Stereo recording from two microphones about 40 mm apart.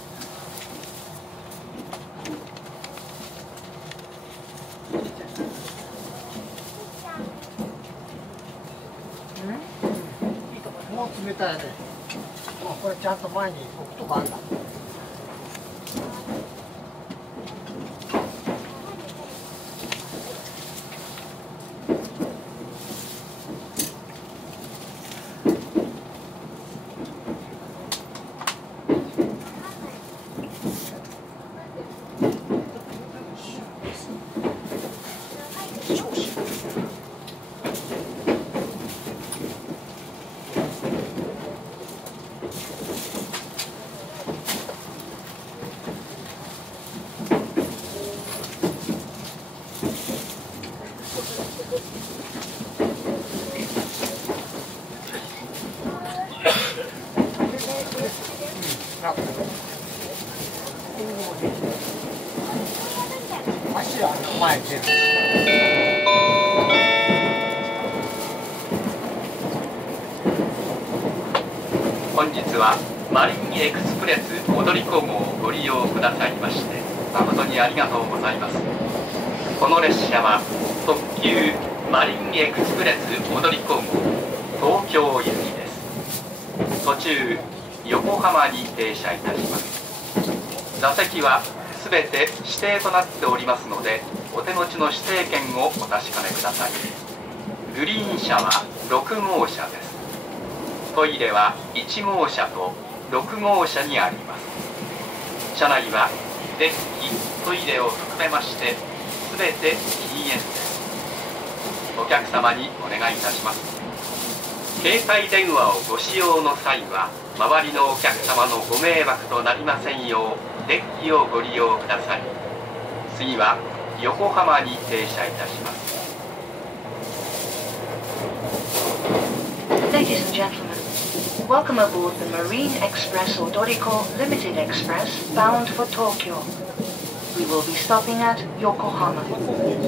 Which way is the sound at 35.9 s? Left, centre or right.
Centre.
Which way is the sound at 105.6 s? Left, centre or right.
Centre.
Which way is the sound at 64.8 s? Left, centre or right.
Centre.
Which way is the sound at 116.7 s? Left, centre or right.
Centre.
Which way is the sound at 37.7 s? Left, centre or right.
Centre.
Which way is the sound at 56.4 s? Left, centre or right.
Left.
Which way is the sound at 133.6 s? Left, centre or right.
Left.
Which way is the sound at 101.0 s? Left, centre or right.
Centre.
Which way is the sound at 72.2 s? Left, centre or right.
Centre.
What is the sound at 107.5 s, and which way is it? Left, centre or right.
Speech, centre.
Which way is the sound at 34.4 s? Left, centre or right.
Left.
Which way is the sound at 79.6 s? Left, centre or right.
Centre.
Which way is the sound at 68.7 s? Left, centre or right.
Left.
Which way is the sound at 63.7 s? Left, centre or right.
Left.